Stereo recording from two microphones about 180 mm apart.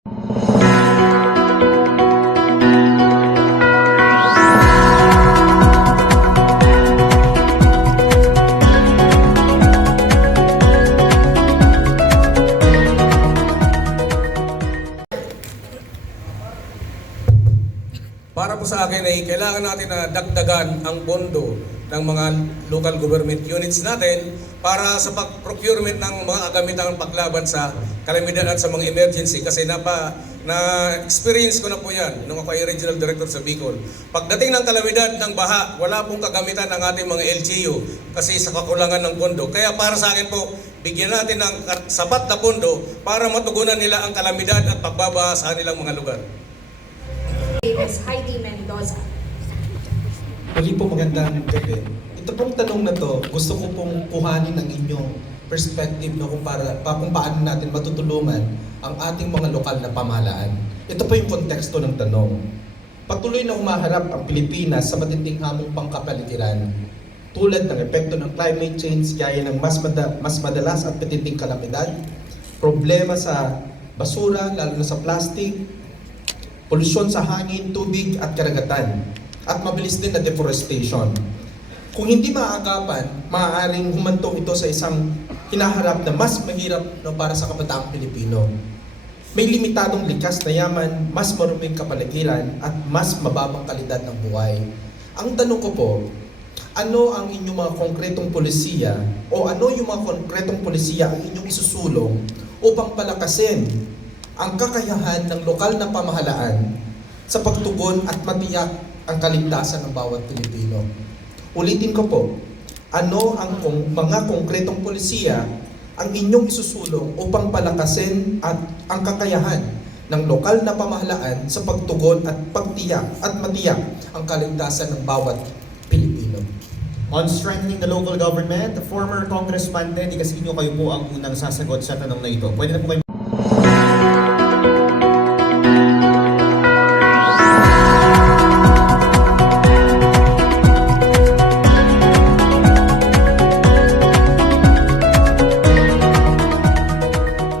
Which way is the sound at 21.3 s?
15° left (ahead or behind).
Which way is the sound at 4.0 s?
Centre (ahead or behind).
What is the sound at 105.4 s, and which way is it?
A man's voice, 20° left (ahead or behind).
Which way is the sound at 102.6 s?
20° left (ahead or behind).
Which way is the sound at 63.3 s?
25° left (ahead or behind).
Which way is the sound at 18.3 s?
15° left (ahead or behind).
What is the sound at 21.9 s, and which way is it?
A man's voice, 15° left (ahead or behind).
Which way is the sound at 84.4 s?
20° left (ahead or behind).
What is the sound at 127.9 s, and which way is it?
A man's voice, 20° left (ahead or behind).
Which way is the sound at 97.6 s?
20° left (ahead or behind).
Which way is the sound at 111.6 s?
20° left (ahead or behind).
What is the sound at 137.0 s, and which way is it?
Music, centre (ahead or behind).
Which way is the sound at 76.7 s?
25° left (ahead or behind).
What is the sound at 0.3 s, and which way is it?
Music, centre (ahead or behind).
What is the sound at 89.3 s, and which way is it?
A man's voice, 25° left (ahead or behind).